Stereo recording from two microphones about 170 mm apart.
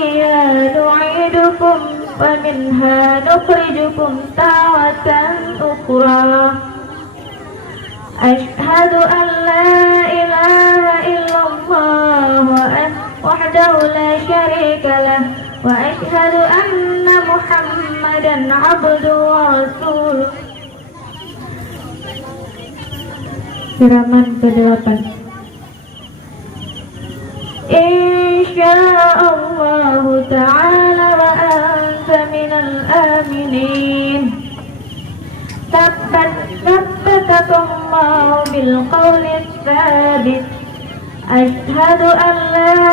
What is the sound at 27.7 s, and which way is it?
Female singing, 40° left (ahead or behind).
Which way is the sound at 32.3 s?
40° left (ahead or behind).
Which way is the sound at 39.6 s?
45° left (ahead or behind).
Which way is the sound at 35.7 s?
35° left (ahead or behind).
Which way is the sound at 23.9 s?
45° left (ahead or behind).